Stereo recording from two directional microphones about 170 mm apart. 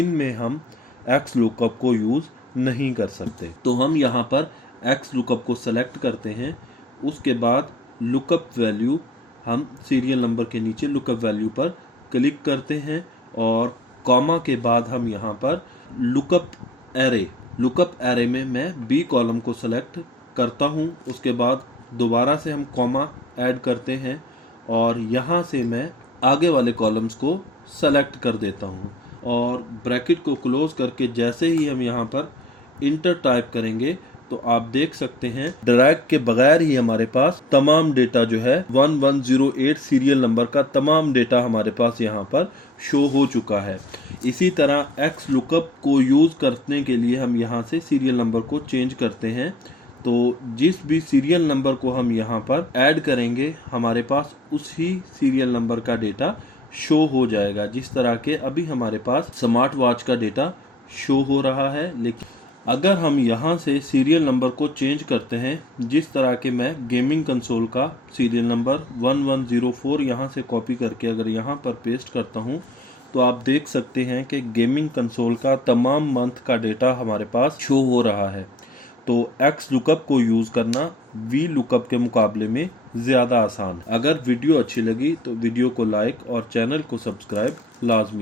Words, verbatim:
इनमें हम x lookup को यूज़ नहीं कर सकते। तो हम यहाँ पर एक्स लुकअप को सेलेक्ट करते हैं, उसके बाद लुकअप वैल्यू हम सीरियल नंबर के नीचे लुकअप वैल्यू पर क्लिक करते हैं और कॉमा के बाद हम यहाँ पर लुकअप एरे लुकअप एरे में मैं बी कॉलम को सेलेक्ट करता हूँ। उसके बाद दोबारा से हम कॉमा ऐड करते हैं और यहाँ से मैं आगे वाले कॉलम्स को सेलेक्ट कर देता हूँ और ब्रैकेट को क्लोज करके जैसे ही हम यहाँ पर इंटर टाइप करेंगे तो आप देख सकते हैं ड्रैग के बगैर ही हमारे पास तमाम डेटा जो है one one zero eight serial number का तमाम डेटा हमारे पास यहाँ पर शो हो चुका है। इसी तरह एक्स लुकअप को यूज़ करने के लिए हम यहाँ से सीरियल नंबर को चेंज करते हैं। तो जिस भी सीरियल नंबर को हम यहाँ पर ऐड करेंगे हमारे पास उसी सीरियल नंबर का डेटा शो हो जाएगा। जिस तरह के अभी हमारे पास स्मार्ट वॉच का डेटा शो हो रहा है, लेकिन अगर हम यहाँ से सीरियल नंबर को चेंज करते हैं, जिस तरह के मैं गेमिंग कंसोल का serial number one one zero four यहाँ से कॉपी करके अगर यहाँ पर पेस्ट करता हूँ तो आप देख सकते हैं कि गेमिंग कंसोल का तमाम मंथ का डेटा हमारे पास शो हो रहा है। तो एक्स लुकअप को यूज़ करना वी लुकअप के मुकाबले में ज़्यादा आसान। अगर वीडियो अच्छी लगी तो वीडियो को लाइक और चैनल को सब्सक्राइब लाजमी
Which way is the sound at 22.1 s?
60° left (ahead or behind).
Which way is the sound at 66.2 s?
60° left (ahead or behind).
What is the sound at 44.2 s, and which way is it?
Speech, 60° left (ahead or behind).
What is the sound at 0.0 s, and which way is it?
Speech, 55° left (ahead or behind).